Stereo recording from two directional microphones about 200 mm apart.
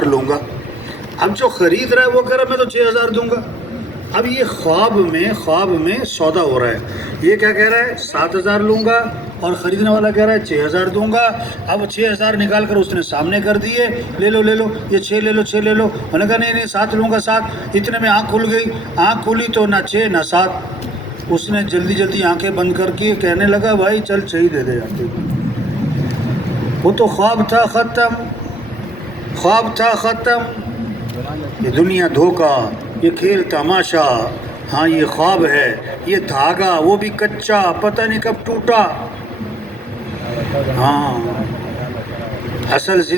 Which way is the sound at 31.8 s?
5° left (ahead or behind).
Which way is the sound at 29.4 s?
Centre (ahead or behind).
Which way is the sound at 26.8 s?
15° right (ahead or behind).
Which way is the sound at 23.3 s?
20° right (ahead or behind).